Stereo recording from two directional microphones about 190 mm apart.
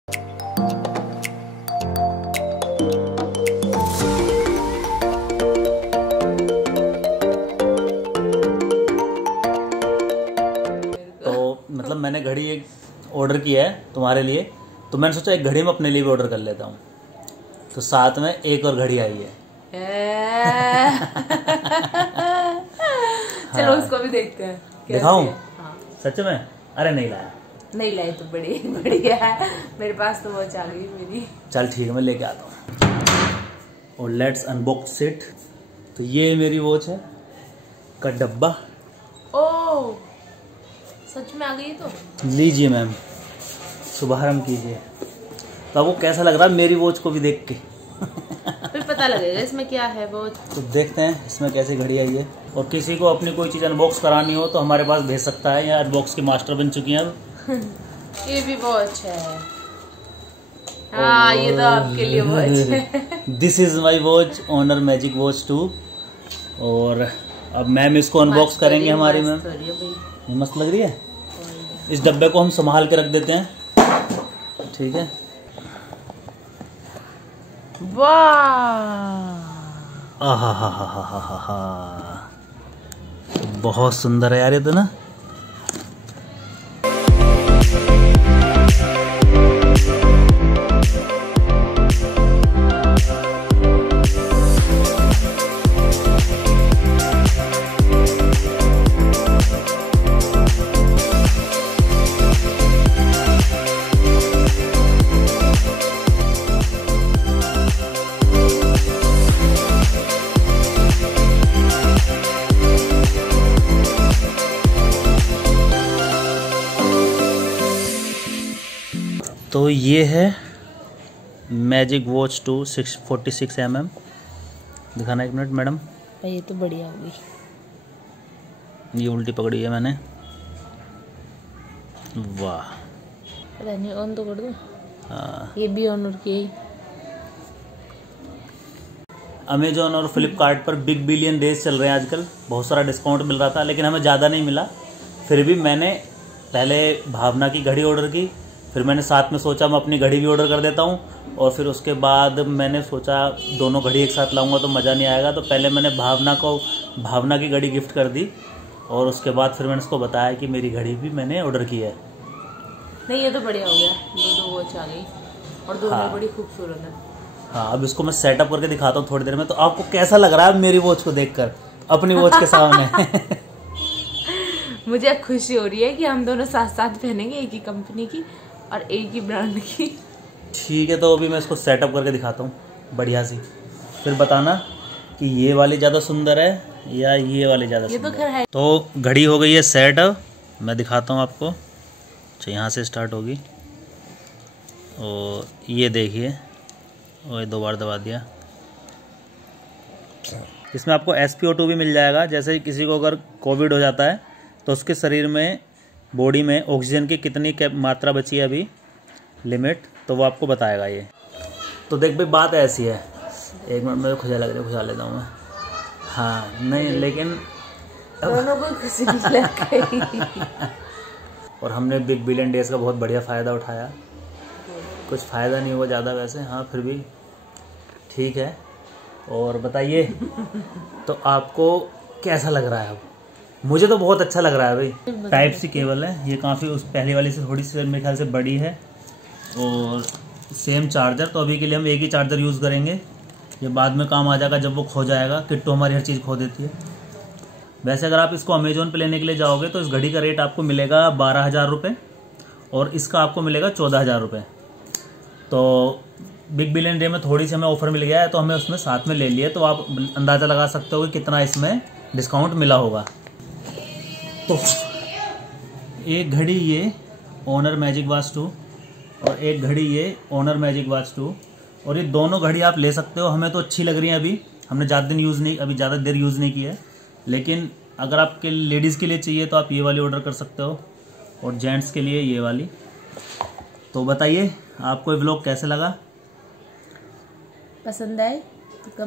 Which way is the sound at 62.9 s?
Centre (ahead or behind).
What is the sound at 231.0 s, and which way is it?
Speech, 20° right (ahead or behind).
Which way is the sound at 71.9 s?
35° right (ahead or behind).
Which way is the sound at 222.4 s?
15° right (ahead or behind).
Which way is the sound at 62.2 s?
25° right (ahead or behind).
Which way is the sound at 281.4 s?
10° right (ahead or behind).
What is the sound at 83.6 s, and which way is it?
Speech, 5° left (ahead or behind).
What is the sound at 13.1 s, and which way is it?
Speech, 20° right (ahead or behind).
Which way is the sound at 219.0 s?
15° right (ahead or behind).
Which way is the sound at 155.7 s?
10° right (ahead or behind).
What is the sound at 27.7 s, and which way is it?
A woman's voice, 10° left (ahead or behind).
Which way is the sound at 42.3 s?
25° right (ahead or behind).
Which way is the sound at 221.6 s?
15° right (ahead or behind).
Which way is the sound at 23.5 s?
10° left (ahead or behind).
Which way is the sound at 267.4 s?
20° right (ahead or behind).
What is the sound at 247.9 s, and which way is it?
A man's voice, 15° right (ahead or behind).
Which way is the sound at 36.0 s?
25° right (ahead or behind).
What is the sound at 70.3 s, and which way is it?
Speech, 25° right (ahead or behind).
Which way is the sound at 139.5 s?
15° right (ahead or behind).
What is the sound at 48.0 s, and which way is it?
Chuckle, 25° right (ahead or behind).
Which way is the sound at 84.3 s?
15° right (ahead or behind).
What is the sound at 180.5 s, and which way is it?
A man's voice, 15° right (ahead or behind).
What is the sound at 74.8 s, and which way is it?
Speech, 20° right (ahead or behind).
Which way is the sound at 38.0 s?
20° right (ahead or behind).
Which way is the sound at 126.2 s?
30° left (ahead or behind).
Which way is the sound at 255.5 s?
15° right (ahead or behind).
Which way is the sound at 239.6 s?
25° right (ahead or behind).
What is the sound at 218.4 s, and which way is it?
A woman's voice, 15° left (ahead or behind).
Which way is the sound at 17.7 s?
20° right (ahead or behind).